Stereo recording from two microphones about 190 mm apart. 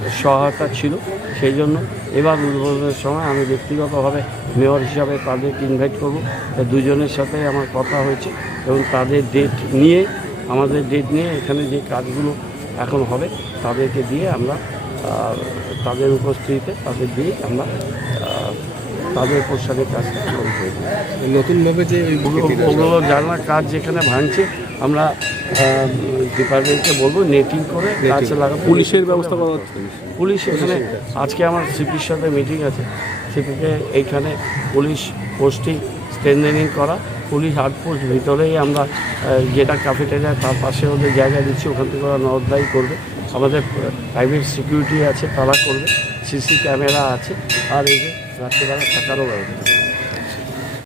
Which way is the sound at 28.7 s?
25° left (ahead or behind).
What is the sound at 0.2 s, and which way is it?
Speech, centre (ahead or behind).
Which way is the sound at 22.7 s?
Centre (ahead or behind).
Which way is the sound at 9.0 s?
Centre (ahead or behind).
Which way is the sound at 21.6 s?
60° right (ahead or behind).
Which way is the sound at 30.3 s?
5° right (ahead or behind).